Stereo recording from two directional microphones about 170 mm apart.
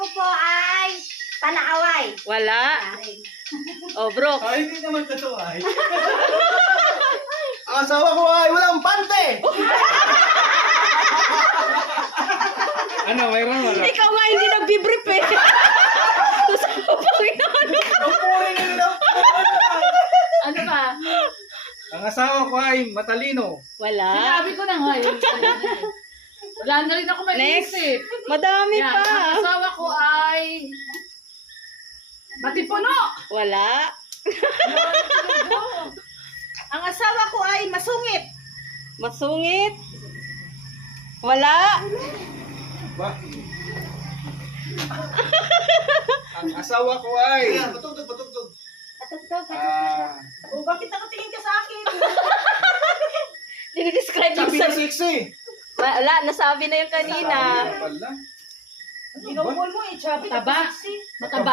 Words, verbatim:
po ay panaaway. Wala. Oh, bro. Ay, hindi naman totoo ay. Ang asawa ko ay walang pante. Ano, mayroon wala? Ikaw nga hindi nagbibrief eh. Tapos ako pang inaano ka. Ano ka? Ang asawa ko ay matalino. Wala. Sinabi ko na nga yun. Wala na rin ako maiisip. Madami yan, pa. Ang asawa ko ay matipuno. Wala. Ang asawa ko ay masungit. Masungit? Wala. Ba? Ang asawa ko ay patugtog, patugtog. Patugtog, patugtog. Oh, bakit nakatingin ka sa akin? Dinidescribe yung sa sexy. Wala, nasabi na yung kanina. Ginugol mo eh, chubby. Taba. Mataba.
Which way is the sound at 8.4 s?
25° left (ahead or behind).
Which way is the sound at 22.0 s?
15° left (ahead or behind).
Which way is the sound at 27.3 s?
45° right (ahead or behind).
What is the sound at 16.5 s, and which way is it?
Snicker, 45° right (ahead or behind).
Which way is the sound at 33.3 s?
45° right (ahead or behind).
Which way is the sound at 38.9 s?
40° right (ahead or behind).